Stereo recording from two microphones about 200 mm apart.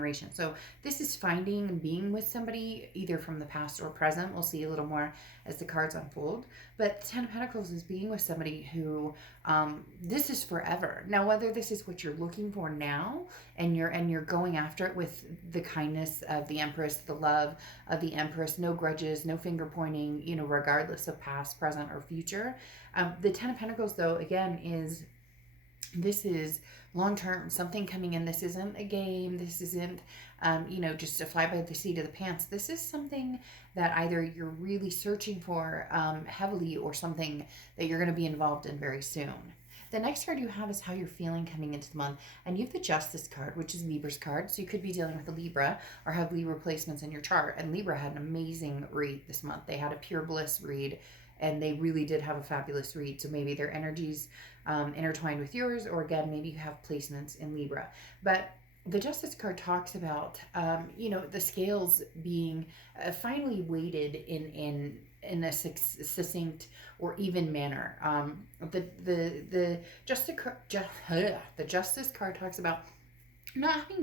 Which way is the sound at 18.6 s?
45° right (ahead or behind).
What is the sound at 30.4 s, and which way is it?
Speech, 45° right (ahead or behind).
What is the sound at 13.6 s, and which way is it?
Speech, 45° right (ahead or behind).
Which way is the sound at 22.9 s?
45° right (ahead or behind).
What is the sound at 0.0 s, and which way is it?
Speech, 50° right (ahead or behind).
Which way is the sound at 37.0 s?
50° right (ahead or behind).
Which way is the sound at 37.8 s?
50° right (ahead or behind).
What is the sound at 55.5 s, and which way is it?
Speech, 45° right (ahead or behind).